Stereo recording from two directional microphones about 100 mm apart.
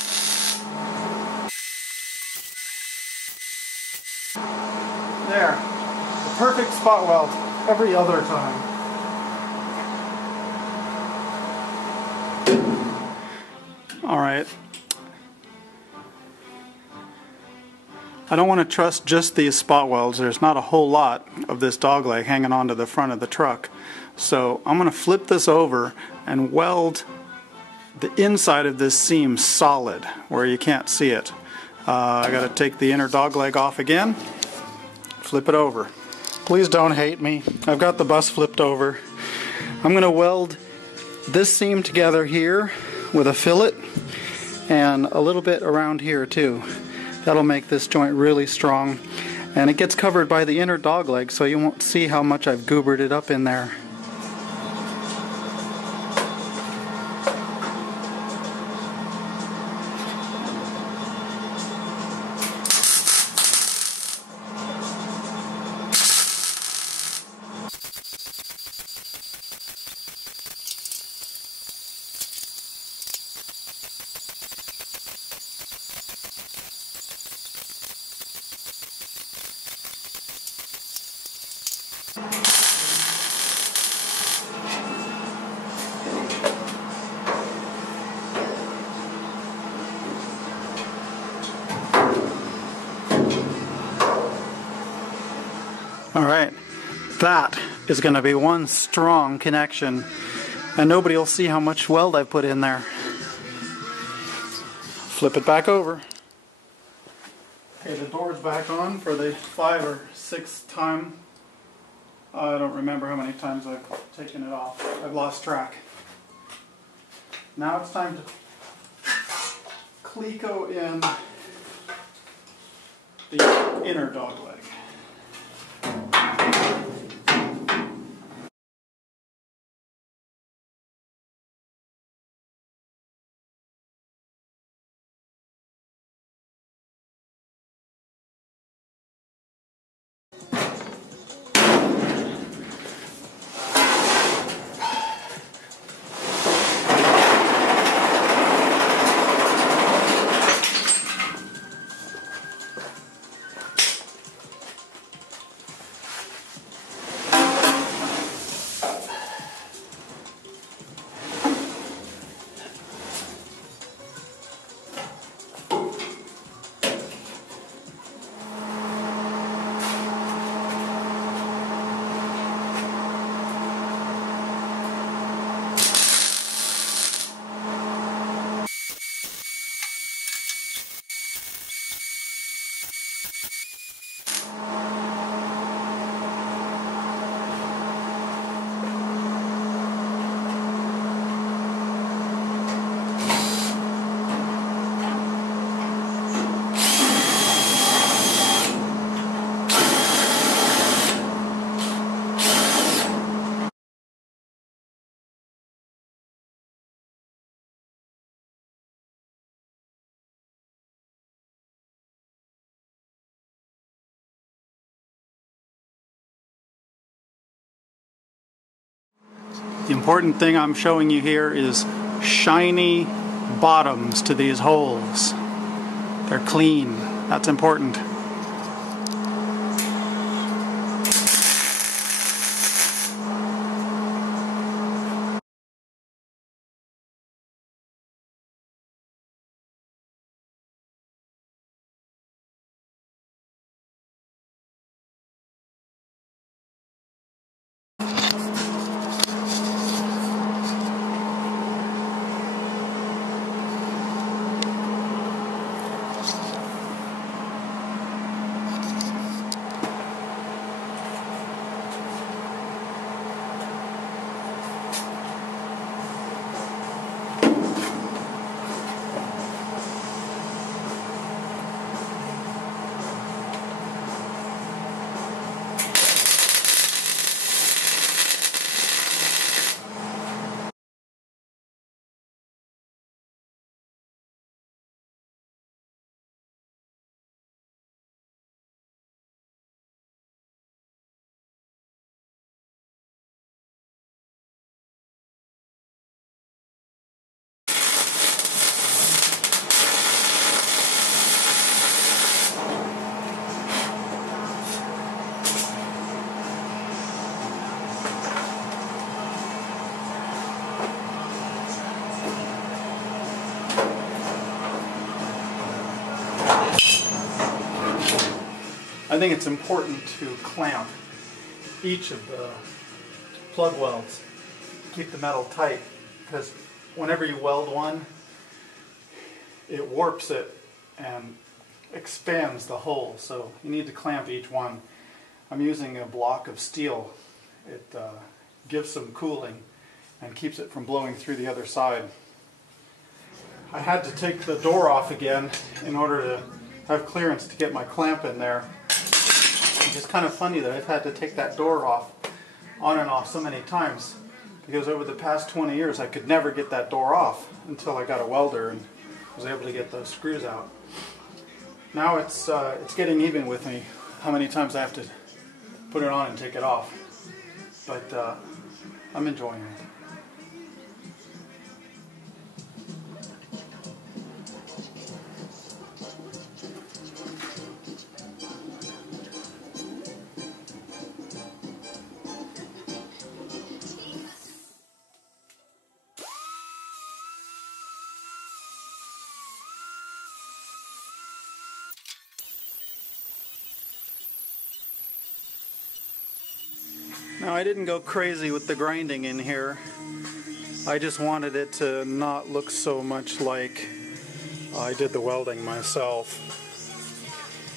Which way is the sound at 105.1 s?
10° left (ahead or behind).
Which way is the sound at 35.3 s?
Centre (ahead or behind).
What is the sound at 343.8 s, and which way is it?
Speech, 20° right (ahead or behind).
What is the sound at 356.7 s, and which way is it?
Speech, centre (ahead or behind).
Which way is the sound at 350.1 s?
10° right (ahead or behind).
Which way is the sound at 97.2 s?
15° left (ahead or behind).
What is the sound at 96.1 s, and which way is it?
Speech, 25° left (ahead or behind).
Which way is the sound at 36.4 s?
10° left (ahead or behind).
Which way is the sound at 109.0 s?
20° left (ahead or behind).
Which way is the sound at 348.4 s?
20° right (ahead or behind).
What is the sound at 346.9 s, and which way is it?
Speech, 15° right (ahead or behind).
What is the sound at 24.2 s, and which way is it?
Speech, 10° right (ahead or behind).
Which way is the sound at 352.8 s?
15° right (ahead or behind).